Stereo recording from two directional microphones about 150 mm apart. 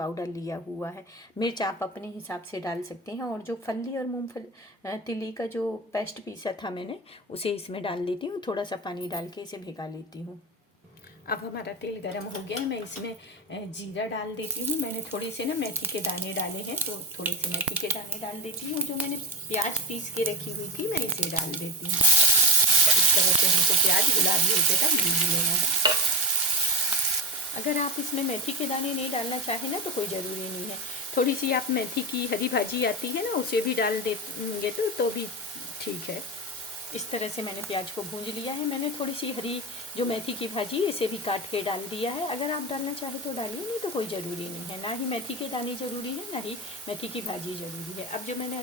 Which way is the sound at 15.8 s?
15° right (ahead or behind).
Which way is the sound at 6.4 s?
30° left (ahead or behind).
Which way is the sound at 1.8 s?
15° left (ahead or behind).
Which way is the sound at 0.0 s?
25° left (ahead or behind).